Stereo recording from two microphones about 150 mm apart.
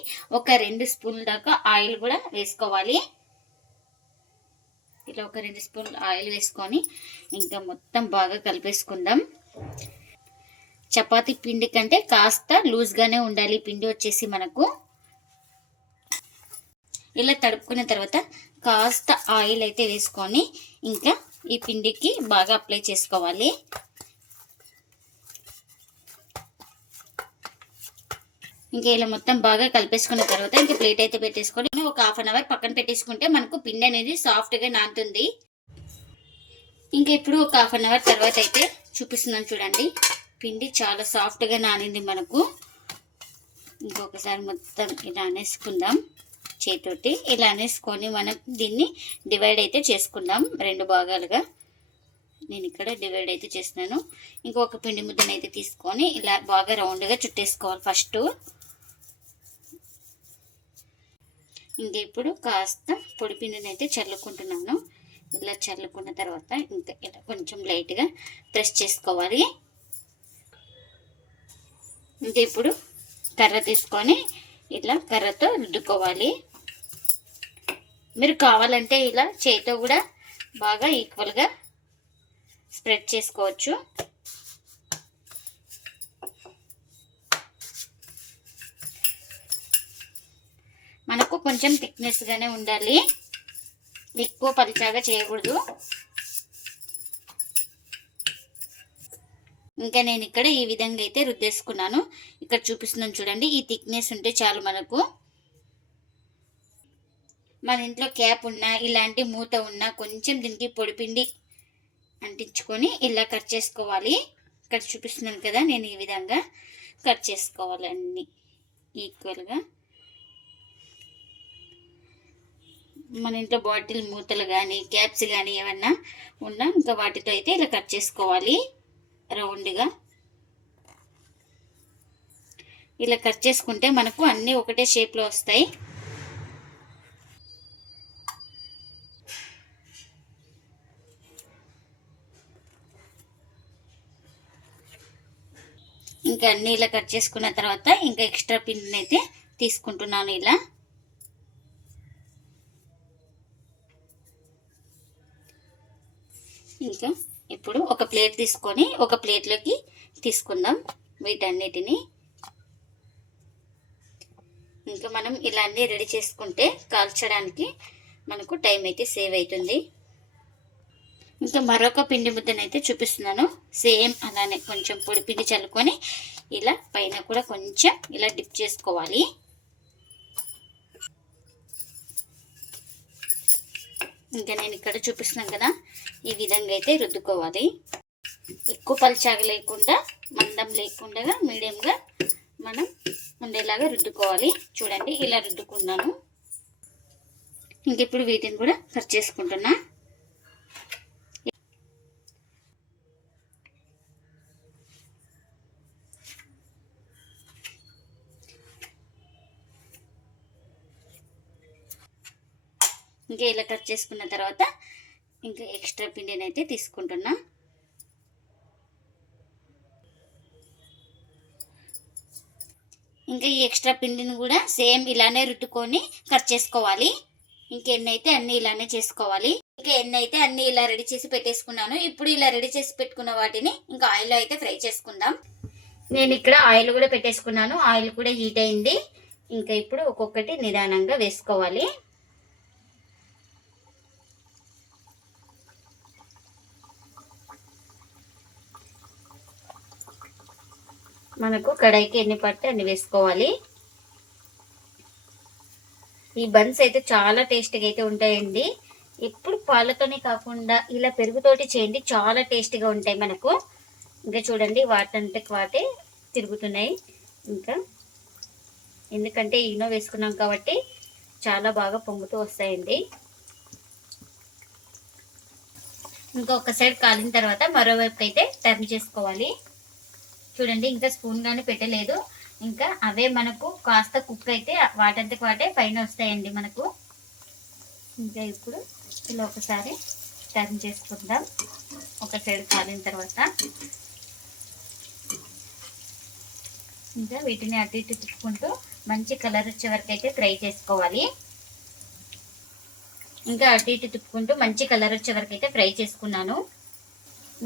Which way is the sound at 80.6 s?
35° left (ahead or behind).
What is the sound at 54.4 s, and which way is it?
Speech, 55° left (ahead or behind).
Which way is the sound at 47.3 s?
50° left (ahead or behind).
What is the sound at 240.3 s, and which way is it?
A woman's voice, 45° left (ahead or behind).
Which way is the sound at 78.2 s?
40° left (ahead or behind).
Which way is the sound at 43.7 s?
50° left (ahead or behind).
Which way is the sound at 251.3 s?
45° left (ahead or behind).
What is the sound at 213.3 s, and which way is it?
A woman's voice, 50° left (ahead or behind).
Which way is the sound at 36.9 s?
70° left (ahead or behind).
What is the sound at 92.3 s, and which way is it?
Speech, 35° left (ahead or behind).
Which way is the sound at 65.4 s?
55° left (ahead or behind).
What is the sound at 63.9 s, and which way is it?
Speech, 55° left (ahead or behind).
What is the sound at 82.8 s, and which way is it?
Speech, 40° left (ahead or behind).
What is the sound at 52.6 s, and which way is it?
Speech, 45° left (ahead or behind).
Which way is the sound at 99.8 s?
40° left (ahead or behind).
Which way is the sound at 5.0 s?
50° left (ahead or behind).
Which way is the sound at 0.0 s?
65° left (ahead or behind).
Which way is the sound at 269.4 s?
40° left (ahead or behind).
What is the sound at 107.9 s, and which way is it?
Speech, 60° left (ahead or behind).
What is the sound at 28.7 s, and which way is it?
Speech, 55° left (ahead or behind).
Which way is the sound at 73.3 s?
35° left (ahead or behind).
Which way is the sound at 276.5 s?
35° left (ahead or behind).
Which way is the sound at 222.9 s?
45° left (ahead or behind).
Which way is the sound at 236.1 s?
60° left (ahead or behind).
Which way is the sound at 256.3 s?
40° left (ahead or behind).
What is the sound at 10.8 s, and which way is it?
A woman's voice, 50° left (ahead or behind).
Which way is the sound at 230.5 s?
70° left (ahead or behind).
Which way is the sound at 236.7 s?
45° left (ahead or behind).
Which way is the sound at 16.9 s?
70° left (ahead or behind).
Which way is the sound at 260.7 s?
45° left (ahead or behind).